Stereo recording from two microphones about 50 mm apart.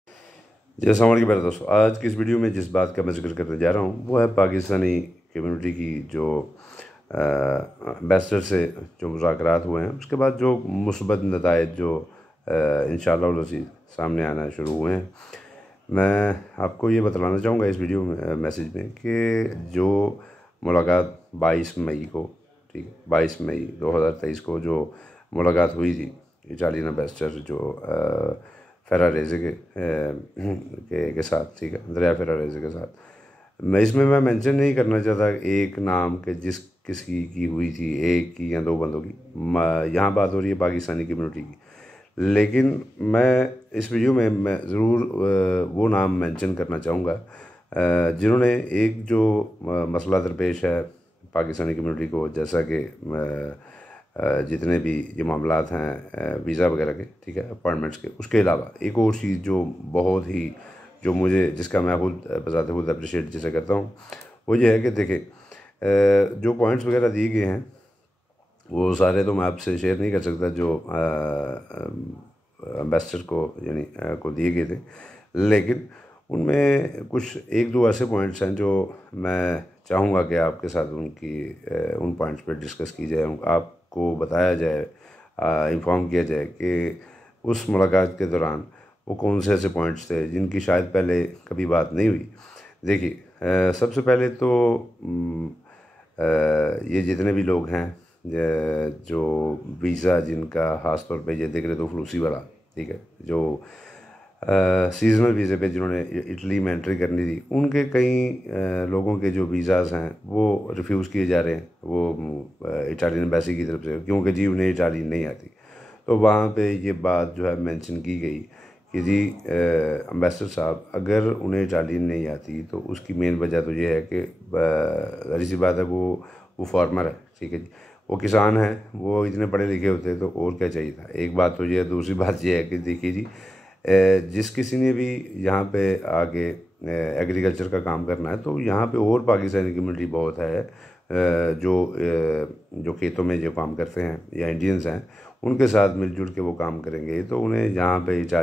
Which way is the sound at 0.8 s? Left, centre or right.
Left.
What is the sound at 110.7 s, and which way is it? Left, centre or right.
Speech, centre.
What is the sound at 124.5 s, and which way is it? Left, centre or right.
Speech, left.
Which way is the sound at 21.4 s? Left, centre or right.
Centre.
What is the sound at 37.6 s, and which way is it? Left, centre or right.
Speech, centre.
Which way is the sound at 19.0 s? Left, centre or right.
Centre.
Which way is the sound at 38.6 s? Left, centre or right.
Left.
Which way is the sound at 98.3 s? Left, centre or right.
Left.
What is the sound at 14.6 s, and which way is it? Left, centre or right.
Speech, left.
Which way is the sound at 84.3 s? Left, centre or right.
Centre.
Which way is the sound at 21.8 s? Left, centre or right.
Left.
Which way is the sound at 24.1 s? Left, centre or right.
Centre.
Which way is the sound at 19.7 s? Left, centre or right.
Centre.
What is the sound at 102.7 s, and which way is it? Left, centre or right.
Speech, centre.